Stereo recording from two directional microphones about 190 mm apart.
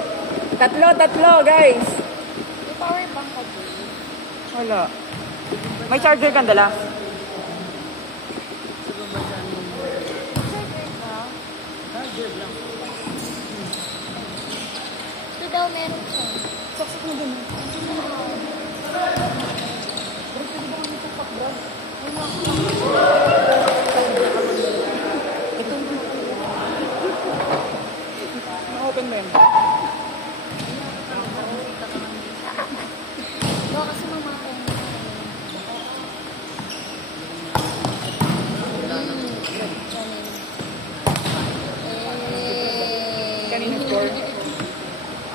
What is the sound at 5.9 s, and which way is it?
A man's voice, 30° right (ahead or behind).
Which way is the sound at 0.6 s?
50° right (ahead or behind).